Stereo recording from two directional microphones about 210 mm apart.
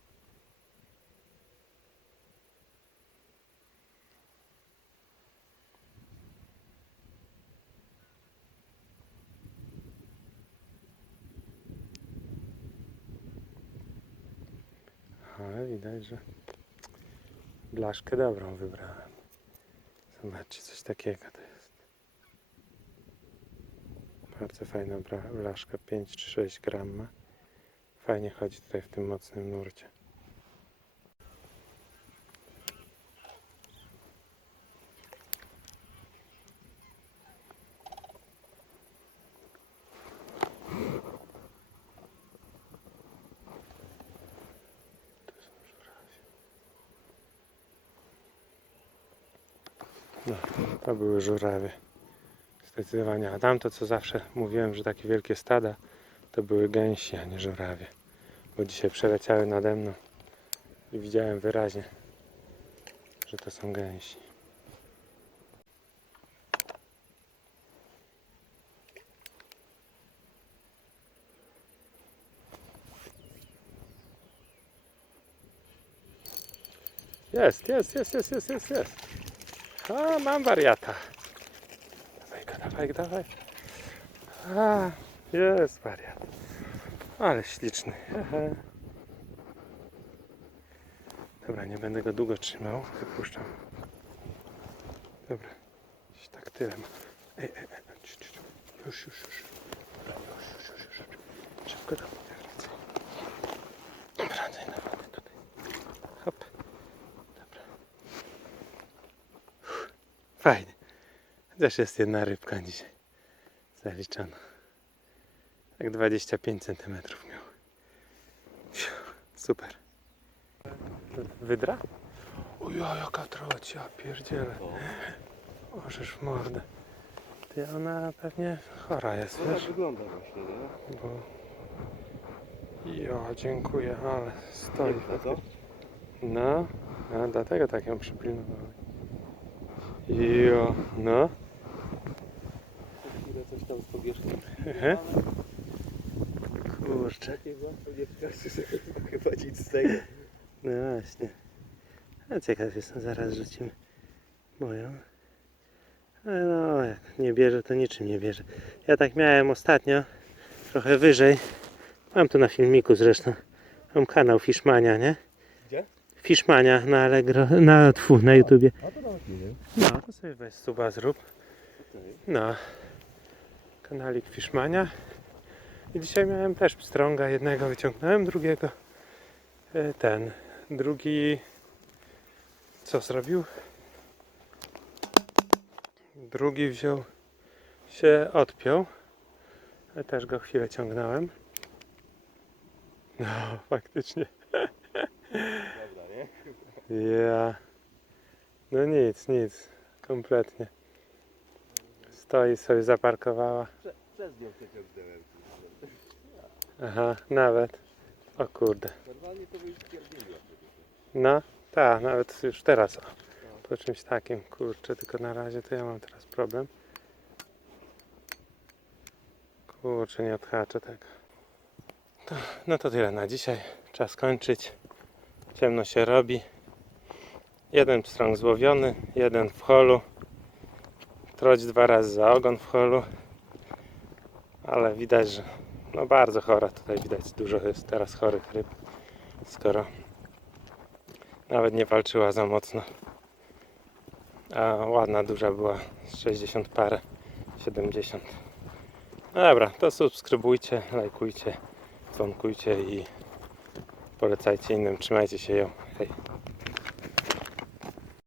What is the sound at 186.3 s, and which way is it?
Speech, centre (ahead or behind).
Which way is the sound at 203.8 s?
20° right (ahead or behind).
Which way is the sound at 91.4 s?
5° left (ahead or behind).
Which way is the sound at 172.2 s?
Centre (ahead or behind).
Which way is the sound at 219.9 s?
5° left (ahead or behind).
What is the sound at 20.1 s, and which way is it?
Speech, centre (ahead or behind).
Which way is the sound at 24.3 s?
Centre (ahead or behind).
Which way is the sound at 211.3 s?
Centre (ahead or behind).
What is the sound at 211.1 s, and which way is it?
Speech, 5° right (ahead or behind).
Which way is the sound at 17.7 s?
5° right (ahead or behind).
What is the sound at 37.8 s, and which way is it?
Purr, 30° right (ahead or behind).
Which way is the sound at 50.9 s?
5° right (ahead or behind).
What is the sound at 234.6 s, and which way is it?
Speech, 5° left (ahead or behind).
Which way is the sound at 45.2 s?
5° right (ahead or behind).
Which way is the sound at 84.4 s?
5° right (ahead or behind).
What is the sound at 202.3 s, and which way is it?
Speech, centre (ahead or behind).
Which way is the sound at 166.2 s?
5° right (ahead or behind).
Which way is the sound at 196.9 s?
Centre (ahead or behind).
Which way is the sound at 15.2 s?
5° left (ahead or behind).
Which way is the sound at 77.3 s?
5° right (ahead or behind).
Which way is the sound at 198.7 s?
Centre (ahead or behind).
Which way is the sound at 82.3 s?
10° right (ahead or behind).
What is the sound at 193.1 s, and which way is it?
Speech, centre (ahead or behind).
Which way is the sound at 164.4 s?
5° right (ahead or behind).